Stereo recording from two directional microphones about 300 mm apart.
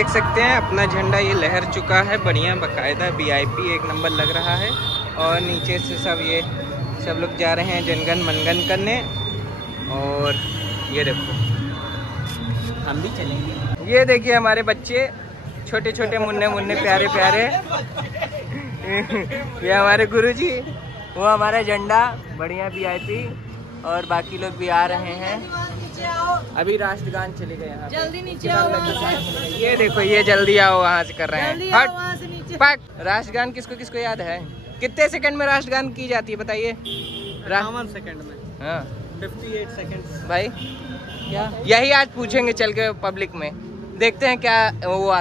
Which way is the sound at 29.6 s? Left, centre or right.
Right.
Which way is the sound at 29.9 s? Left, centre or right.
Centre.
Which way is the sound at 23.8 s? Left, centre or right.
Centre.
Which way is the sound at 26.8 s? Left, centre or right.
Centre.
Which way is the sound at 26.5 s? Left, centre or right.
Right.